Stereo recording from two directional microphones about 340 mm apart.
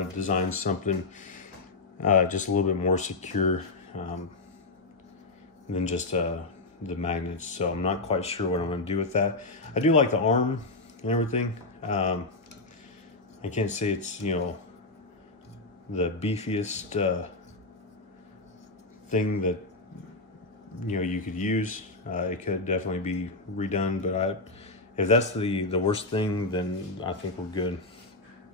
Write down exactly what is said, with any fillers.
design something uh, just a little bit more secure um, than just uh, the magnets. So I'm not quite sure what I'm going to do with that. I do like the arm and everything. Um, I can't say it's, you know, the beefiest uh, thing that, you know, you could use. Uh, it could definitely be redone, but I, if that's the, the worst thing, then I think we're good.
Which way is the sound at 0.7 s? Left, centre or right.
Left.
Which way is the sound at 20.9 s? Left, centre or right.
Left.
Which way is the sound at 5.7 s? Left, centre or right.
Centre.